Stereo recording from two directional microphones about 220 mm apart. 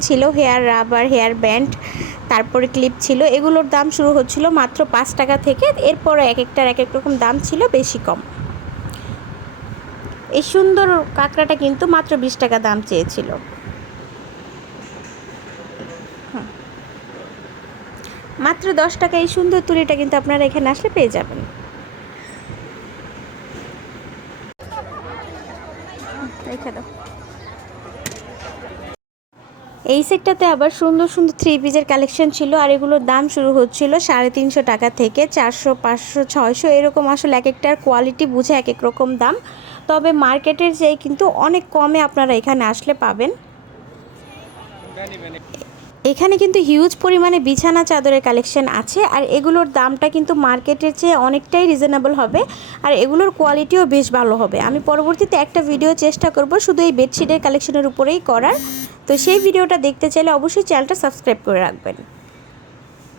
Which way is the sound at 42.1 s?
40° right (ahead or behind).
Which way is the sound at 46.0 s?
50° right (ahead or behind).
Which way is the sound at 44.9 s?
30° left (ahead or behind).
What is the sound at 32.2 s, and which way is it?
A woman's voice, 25° right (ahead or behind).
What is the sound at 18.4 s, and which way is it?
A woman's voice, 20° right (ahead or behind).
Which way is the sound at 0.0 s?
40° right (ahead or behind).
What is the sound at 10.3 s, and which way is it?
A woman's voice, 30° right (ahead or behind).